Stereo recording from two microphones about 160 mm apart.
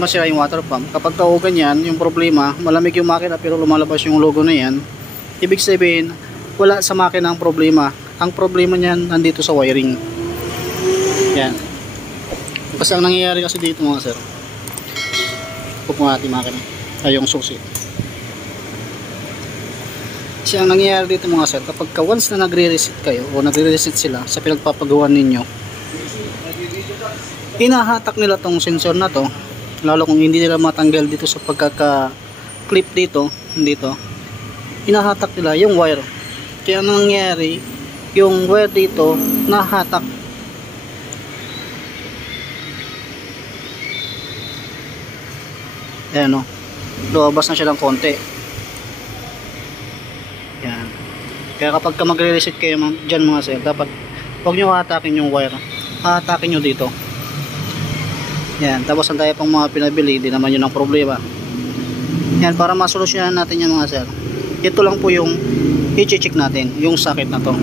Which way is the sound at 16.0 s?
25° right (ahead or behind).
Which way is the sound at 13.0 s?
Centre (ahead or behind).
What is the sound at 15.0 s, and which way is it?
Train, centre (ahead or behind).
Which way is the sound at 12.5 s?
25° right (ahead or behind).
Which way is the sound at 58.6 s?
15° right (ahead or behind).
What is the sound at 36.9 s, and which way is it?
Speech, 5° right (ahead or behind).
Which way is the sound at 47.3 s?
15° right (ahead or behind).